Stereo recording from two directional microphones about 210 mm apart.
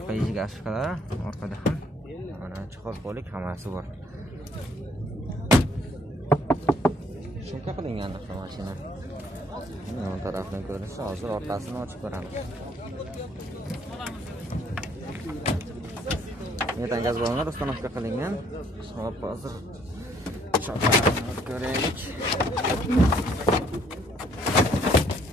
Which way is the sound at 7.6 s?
30° right (ahead or behind).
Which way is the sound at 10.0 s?
15° right (ahead or behind).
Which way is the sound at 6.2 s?
10° left (ahead or behind).